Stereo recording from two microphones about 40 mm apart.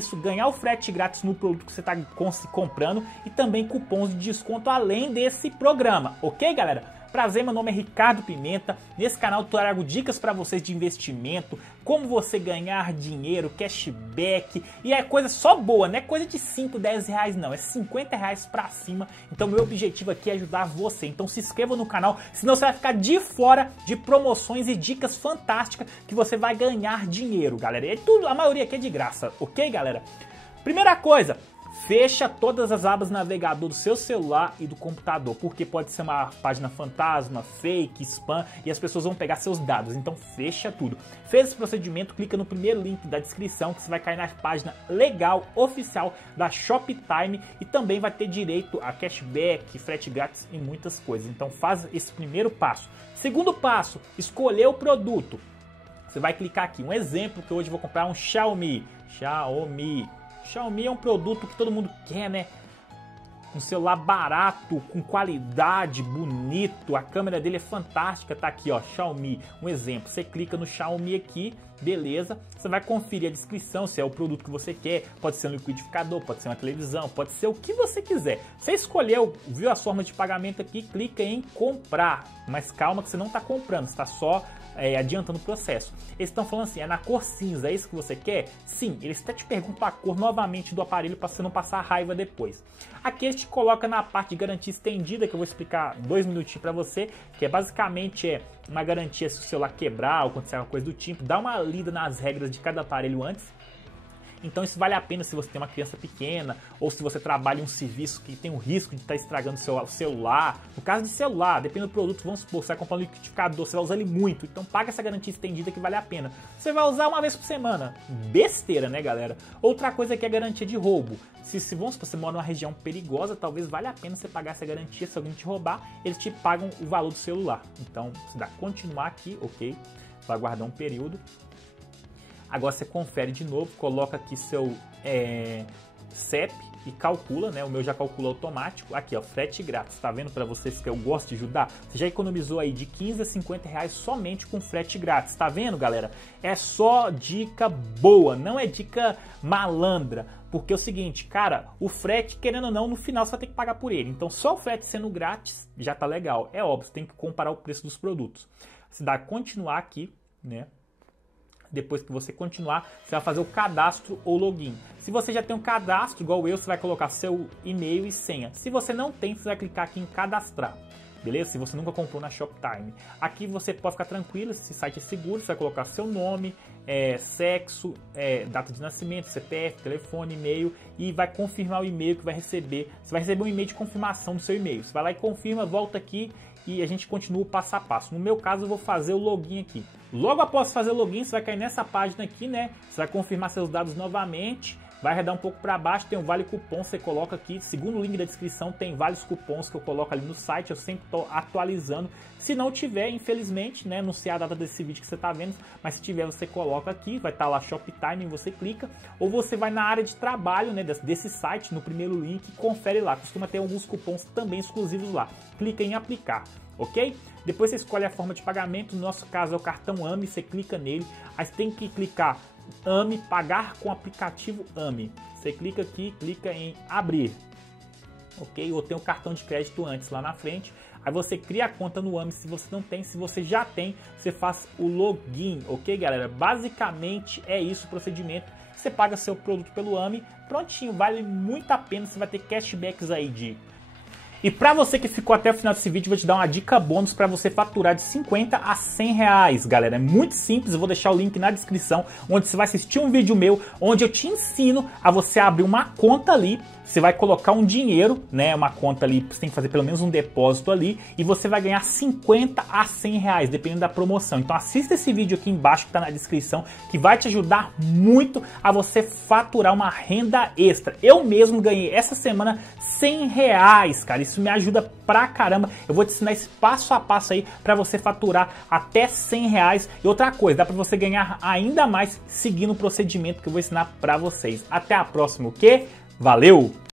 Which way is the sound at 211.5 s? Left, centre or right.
Left.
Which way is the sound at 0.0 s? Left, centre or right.
Left.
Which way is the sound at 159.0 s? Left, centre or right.
Left.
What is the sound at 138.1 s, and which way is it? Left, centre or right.
Speech, left.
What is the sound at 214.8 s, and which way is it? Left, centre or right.
Speech, left.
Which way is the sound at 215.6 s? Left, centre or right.
Left.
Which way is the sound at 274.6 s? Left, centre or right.
Left.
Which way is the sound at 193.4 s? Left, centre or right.
Left.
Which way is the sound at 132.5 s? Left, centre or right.
Left.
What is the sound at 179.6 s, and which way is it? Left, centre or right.
Speech, left.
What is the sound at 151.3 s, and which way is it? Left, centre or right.
Speech, left.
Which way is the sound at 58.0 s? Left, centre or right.
Left.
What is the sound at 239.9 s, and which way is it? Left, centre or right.
Speech, left.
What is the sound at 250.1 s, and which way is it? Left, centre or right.
Speech, left.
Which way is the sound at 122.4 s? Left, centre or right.
Left.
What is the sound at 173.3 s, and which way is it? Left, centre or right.
Speech, left.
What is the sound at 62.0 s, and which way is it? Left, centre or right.
Speech, left.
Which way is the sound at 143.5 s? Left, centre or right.
Left.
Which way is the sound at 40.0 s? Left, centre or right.
Left.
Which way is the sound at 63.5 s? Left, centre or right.
Left.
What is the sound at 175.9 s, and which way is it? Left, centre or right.
Speech, left.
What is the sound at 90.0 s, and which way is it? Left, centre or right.
Speech, left.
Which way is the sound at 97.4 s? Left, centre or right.
Left.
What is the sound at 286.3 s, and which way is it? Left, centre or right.
A woman's voice, left.